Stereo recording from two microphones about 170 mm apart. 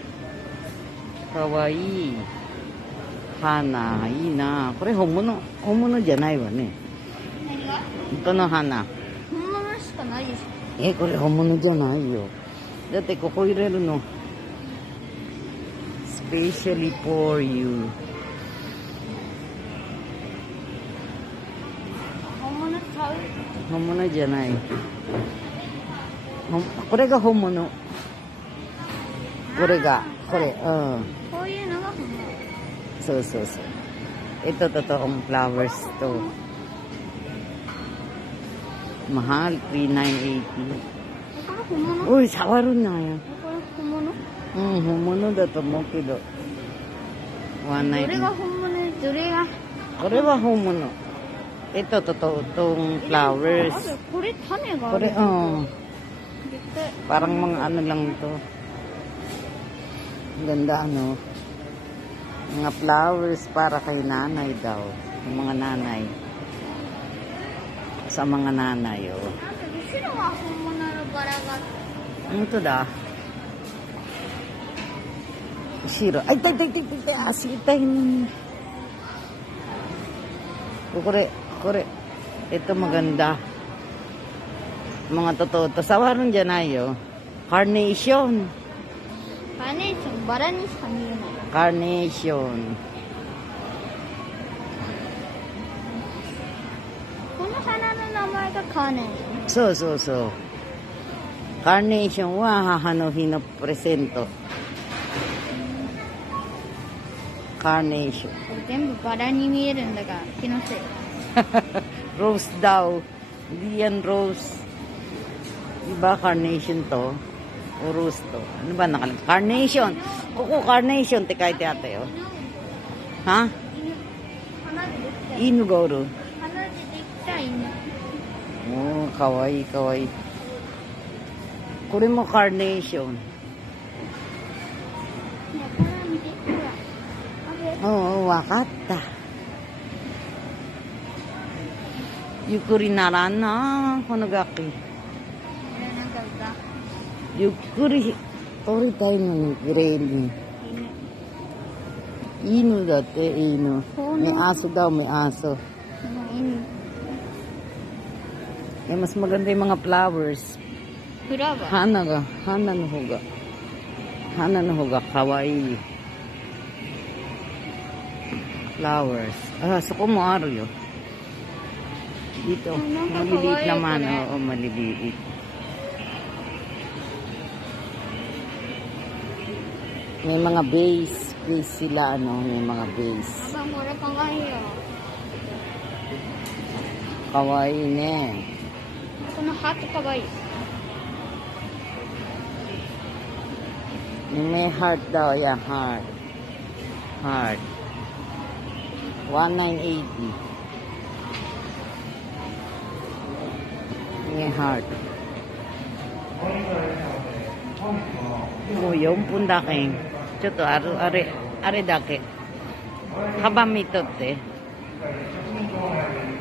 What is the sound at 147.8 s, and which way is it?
Speech, 10° left (ahead or behind).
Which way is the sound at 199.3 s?
30° left (ahead or behind).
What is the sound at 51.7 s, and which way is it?
Speech, 5° left (ahead or behind).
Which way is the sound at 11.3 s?
20° left (ahead or behind).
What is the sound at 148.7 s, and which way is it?
A woman's voice, 25° left (ahead or behind).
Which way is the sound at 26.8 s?
20° left (ahead or behind).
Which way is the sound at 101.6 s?
10° left (ahead or behind).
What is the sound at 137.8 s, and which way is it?
Speech, 15° left (ahead or behind).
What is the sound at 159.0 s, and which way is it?
Speech, 20° left (ahead or behind).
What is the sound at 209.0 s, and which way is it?
A man's voice, 10° left (ahead or behind).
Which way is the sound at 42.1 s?
10° left (ahead or behind).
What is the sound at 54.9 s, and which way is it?
Speech, 15° left (ahead or behind).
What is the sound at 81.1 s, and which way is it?
Speech, 15° left (ahead or behind).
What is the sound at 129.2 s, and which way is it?
Speech, 5° left (ahead or behind).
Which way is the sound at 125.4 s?
10° left (ahead or behind).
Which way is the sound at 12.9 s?
5° left (ahead or behind).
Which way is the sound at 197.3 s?
20° left (ahead or behind).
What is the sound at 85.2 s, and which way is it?
Speech, 5° left (ahead or behind).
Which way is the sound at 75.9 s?
15° left (ahead or behind).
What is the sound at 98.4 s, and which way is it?
Speech, 10° right (ahead or behind).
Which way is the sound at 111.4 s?
Centre (ahead or behind).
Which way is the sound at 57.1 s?
10° left (ahead or behind).